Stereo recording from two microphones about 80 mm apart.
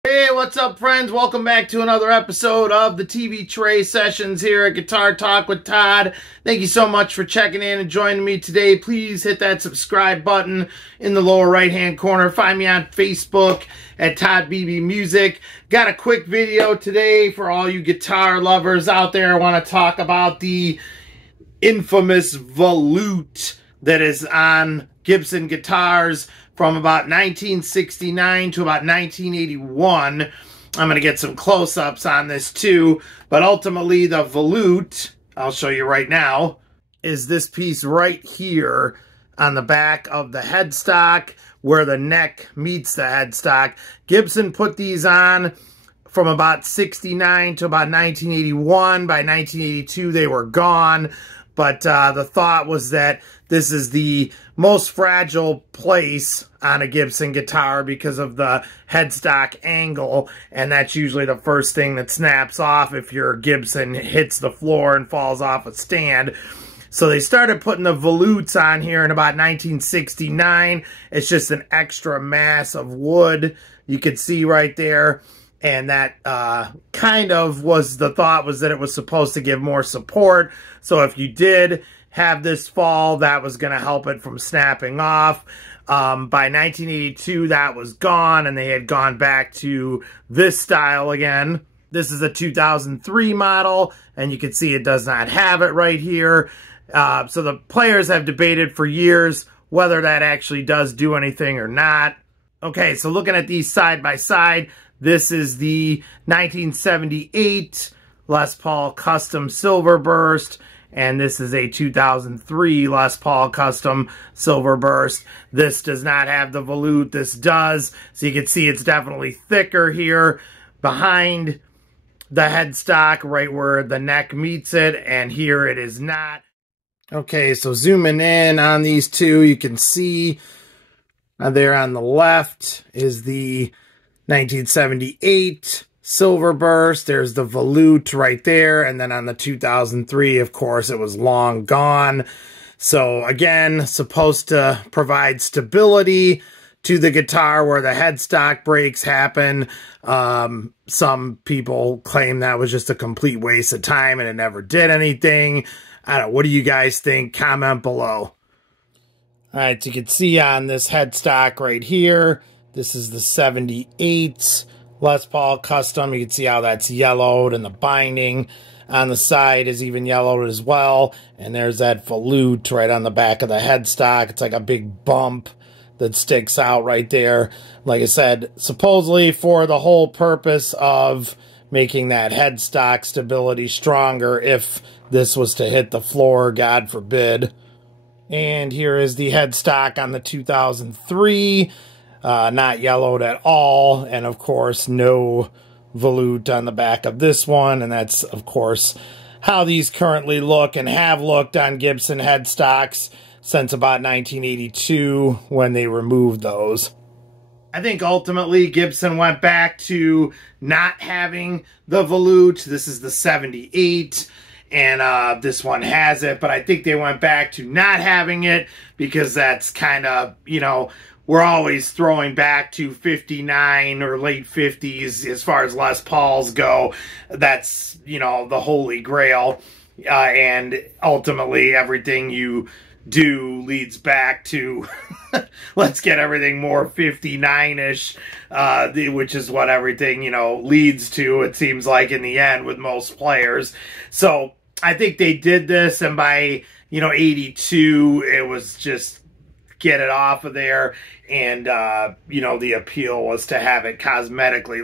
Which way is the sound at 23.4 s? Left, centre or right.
Centre.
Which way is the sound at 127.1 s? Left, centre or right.
Left.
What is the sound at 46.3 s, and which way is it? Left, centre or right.
Speech, right.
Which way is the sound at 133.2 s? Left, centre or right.
Left.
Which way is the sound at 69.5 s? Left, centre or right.
Right.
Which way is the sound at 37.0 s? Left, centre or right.
Right.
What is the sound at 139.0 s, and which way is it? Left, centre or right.
Speech, left.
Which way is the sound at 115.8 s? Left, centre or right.
Right.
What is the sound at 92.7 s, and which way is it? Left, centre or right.
Speech, right.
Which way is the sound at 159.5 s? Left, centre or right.
Right.